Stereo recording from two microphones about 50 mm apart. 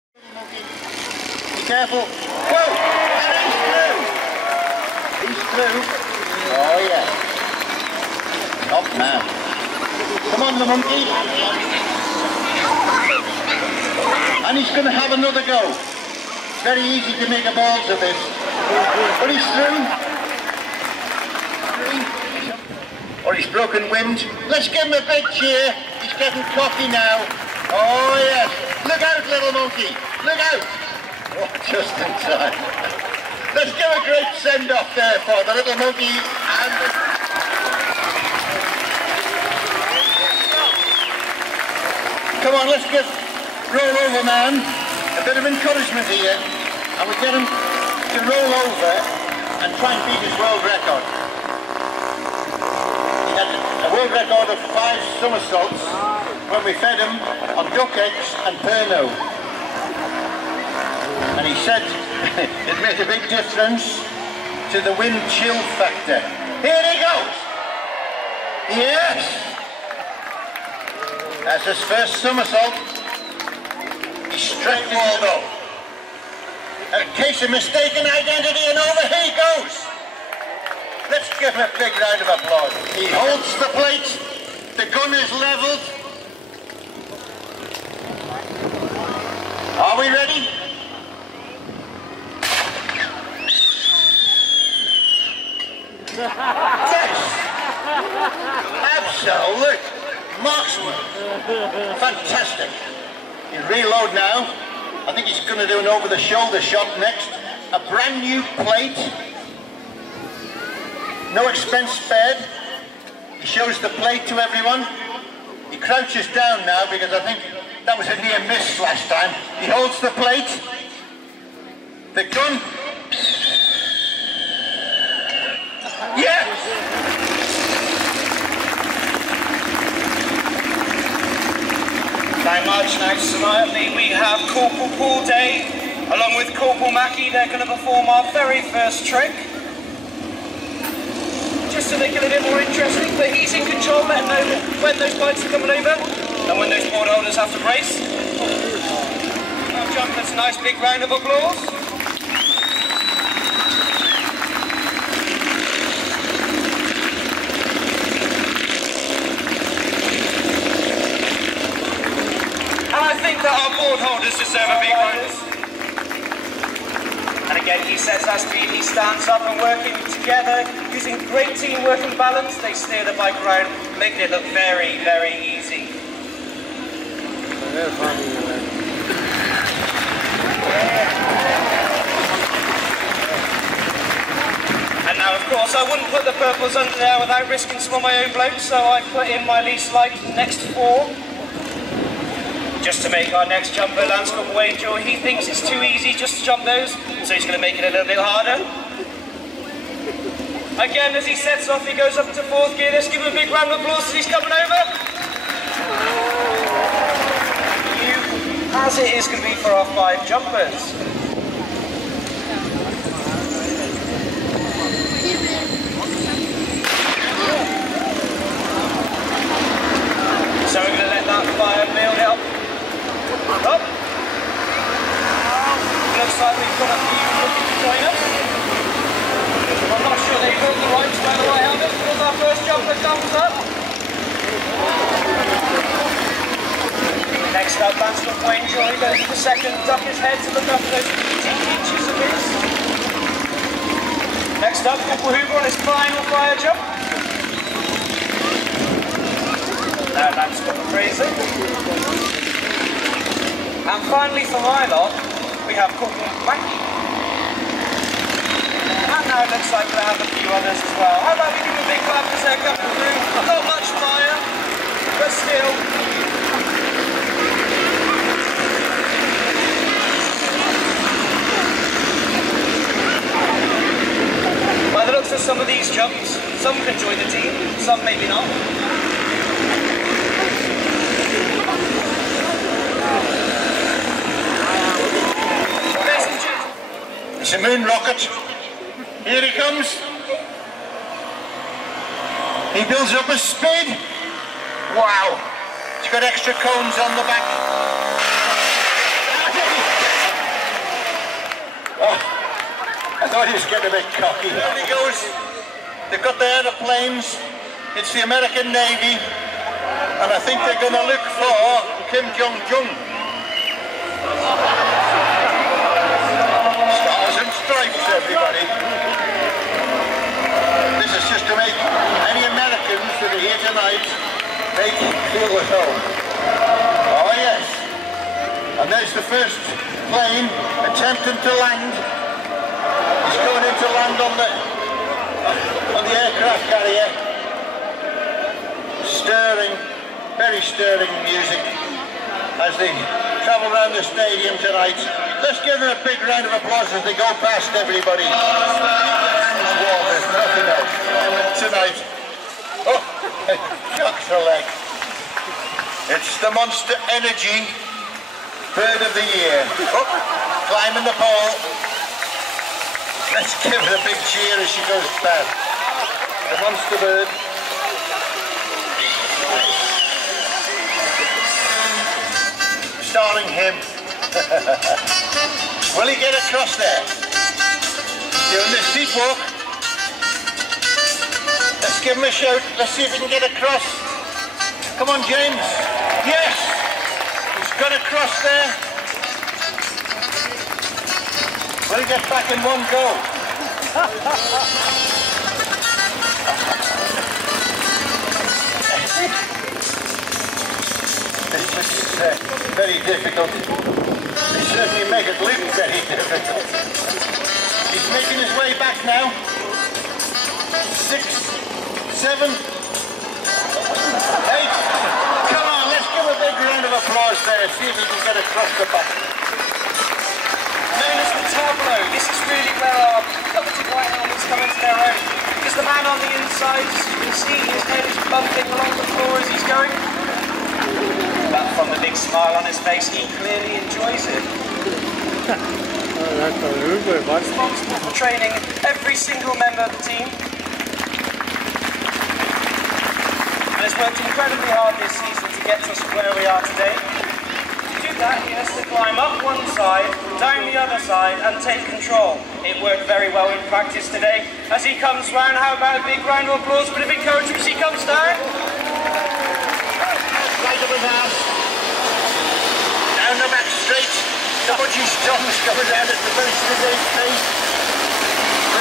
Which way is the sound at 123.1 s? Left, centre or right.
Centre.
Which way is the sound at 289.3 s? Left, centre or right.
Centre.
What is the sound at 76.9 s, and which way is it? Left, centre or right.
A man's voice, centre.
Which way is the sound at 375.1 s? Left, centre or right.
Centre.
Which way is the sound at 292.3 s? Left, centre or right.
Centre.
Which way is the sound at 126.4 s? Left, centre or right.
Centre.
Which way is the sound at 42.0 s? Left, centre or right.
Centre.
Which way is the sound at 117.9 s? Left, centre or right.
Centre.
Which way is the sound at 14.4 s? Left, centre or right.
Left.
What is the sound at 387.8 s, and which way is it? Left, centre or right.
A man's voice, centre.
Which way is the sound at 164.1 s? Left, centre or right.
Centre.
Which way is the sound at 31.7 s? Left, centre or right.
Centre.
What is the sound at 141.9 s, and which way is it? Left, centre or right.
Speech, centre.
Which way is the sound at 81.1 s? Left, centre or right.
Centre.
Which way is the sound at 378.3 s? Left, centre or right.
Centre.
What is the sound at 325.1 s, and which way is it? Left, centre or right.
A man's voice, centre.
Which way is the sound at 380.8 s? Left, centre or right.
Centre.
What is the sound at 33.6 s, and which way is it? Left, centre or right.
A man's voice, centre.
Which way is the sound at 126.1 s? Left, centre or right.
Centre.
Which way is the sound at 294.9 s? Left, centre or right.
Centre.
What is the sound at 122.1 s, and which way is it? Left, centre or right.
A man's voice, centre.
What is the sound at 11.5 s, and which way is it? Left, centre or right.
Vehicle, centre.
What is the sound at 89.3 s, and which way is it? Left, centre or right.
Vehicle, centre.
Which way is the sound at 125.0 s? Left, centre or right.
Centre.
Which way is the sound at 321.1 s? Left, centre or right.
Centre.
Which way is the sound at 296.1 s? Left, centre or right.
Centre.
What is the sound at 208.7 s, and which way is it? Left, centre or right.
Speech, centre.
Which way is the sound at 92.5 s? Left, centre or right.
Centre.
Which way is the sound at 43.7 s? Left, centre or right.
Centre.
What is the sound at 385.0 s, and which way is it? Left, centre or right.
A man's voice, centre.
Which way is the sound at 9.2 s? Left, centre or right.
Centre.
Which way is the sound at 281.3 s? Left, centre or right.
Centre.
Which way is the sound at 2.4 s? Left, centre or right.
Centre.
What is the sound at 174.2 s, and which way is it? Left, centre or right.
Speech, centre.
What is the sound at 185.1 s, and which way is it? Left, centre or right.
Speech, centre.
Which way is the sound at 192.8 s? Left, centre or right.
Centre.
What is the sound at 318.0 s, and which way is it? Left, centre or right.
A man's voice, centre.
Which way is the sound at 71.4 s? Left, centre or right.
Centre.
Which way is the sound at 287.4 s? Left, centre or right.
Centre.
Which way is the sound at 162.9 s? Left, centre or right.
Centre.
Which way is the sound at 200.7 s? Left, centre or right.
Centre.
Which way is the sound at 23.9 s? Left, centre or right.
Centre.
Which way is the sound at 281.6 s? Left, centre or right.
Centre.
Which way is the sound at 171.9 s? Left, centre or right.
Left.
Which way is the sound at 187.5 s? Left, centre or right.
Centre.